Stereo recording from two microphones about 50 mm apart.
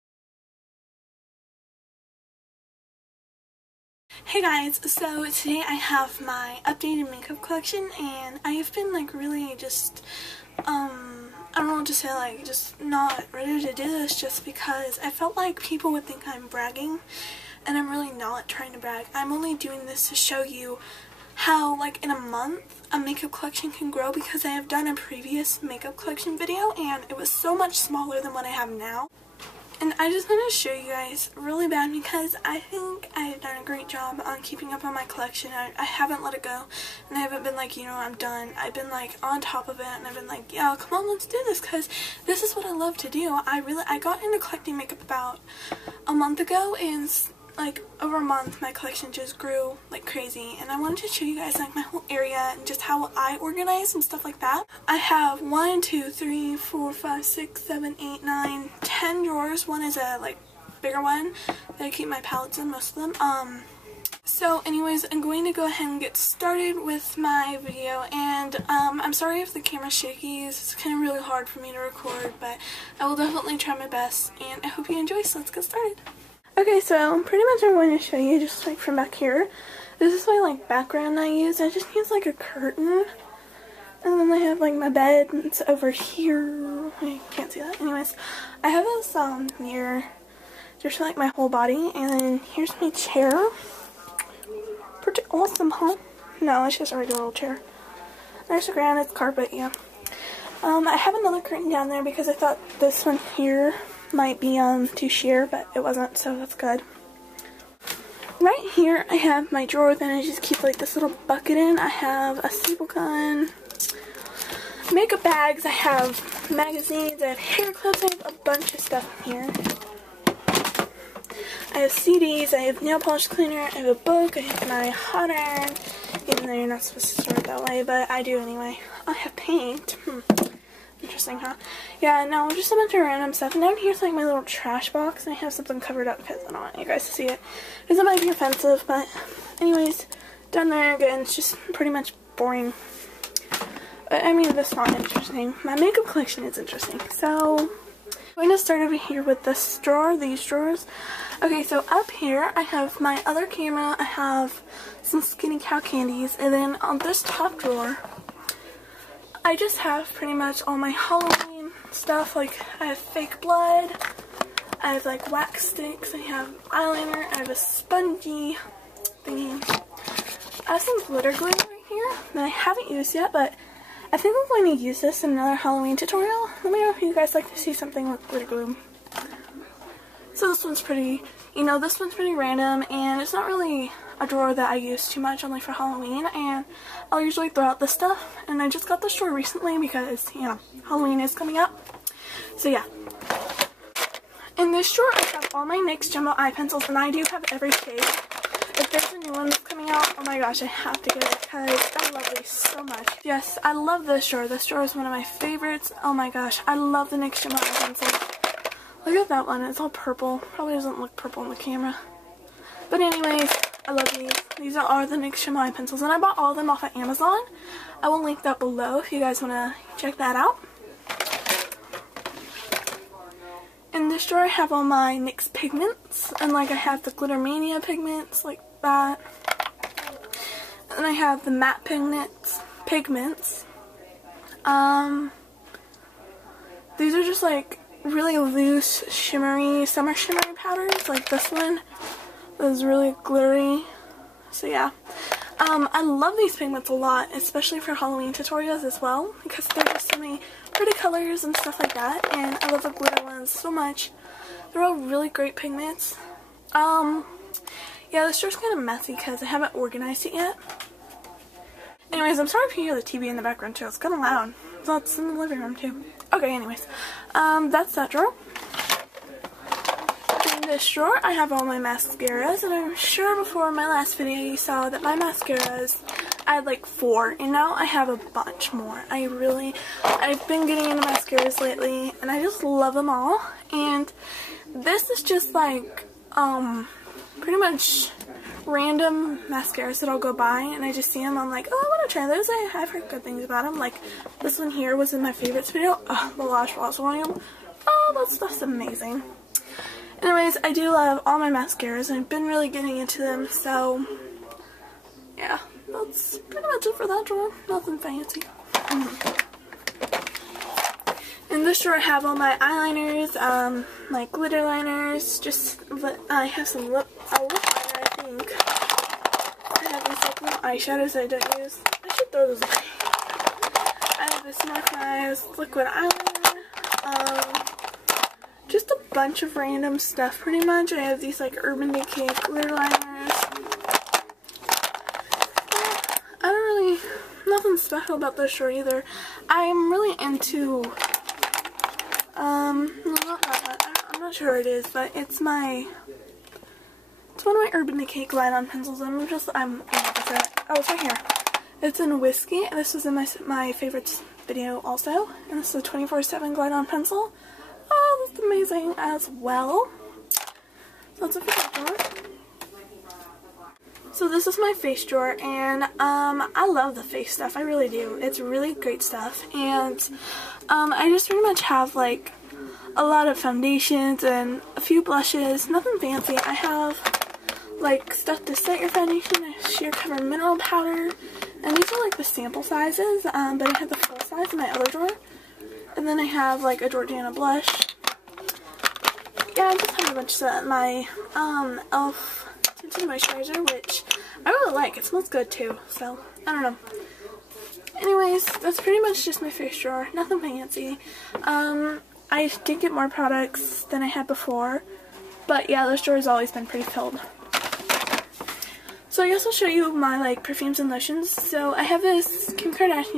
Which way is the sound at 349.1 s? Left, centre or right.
Right.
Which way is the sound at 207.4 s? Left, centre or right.
Centre.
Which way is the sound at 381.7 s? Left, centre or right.
Centre.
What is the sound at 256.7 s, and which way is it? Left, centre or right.
Speech, left.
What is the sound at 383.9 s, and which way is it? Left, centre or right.
Shuffling cards, centre.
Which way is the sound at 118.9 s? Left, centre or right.
Right.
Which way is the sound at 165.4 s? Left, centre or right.
Left.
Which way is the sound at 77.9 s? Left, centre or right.
Right.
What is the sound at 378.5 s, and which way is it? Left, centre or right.
Speech, centre.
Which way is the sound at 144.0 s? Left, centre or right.
Left.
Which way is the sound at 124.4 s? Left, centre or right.
Left.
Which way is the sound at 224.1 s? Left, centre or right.
Left.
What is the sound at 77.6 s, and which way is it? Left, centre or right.
Speech, centre.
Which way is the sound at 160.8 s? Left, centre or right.
Left.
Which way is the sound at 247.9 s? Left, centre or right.
Left.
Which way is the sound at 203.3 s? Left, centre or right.
Left.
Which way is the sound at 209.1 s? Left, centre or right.
Left.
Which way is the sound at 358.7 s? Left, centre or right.
Centre.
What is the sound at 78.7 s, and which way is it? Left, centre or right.
Speech, centre.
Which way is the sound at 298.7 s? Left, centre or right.
Right.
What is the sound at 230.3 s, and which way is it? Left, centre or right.
Creak, left.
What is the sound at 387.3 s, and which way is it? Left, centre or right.
Speech, right.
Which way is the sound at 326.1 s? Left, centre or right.
Left.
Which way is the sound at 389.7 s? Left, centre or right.
Centre.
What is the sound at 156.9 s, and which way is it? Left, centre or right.
Speech, centre.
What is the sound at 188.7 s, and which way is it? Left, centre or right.
Speech, left.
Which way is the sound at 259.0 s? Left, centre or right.
Right.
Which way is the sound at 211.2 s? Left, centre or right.
Centre.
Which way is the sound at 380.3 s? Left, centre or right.
Right.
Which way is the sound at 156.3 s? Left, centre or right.
Left.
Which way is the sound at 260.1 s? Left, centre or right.
Right.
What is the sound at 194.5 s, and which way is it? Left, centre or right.
Speech, left.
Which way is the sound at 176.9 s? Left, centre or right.
Left.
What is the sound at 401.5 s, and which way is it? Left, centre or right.
Speech, left.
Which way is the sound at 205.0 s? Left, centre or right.
Left.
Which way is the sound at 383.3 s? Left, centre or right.
Right.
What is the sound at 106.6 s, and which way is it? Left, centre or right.
Speech, centre.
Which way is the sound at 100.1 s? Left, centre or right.
Left.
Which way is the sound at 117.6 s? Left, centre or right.
Centre.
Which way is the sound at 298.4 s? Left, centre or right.
Right.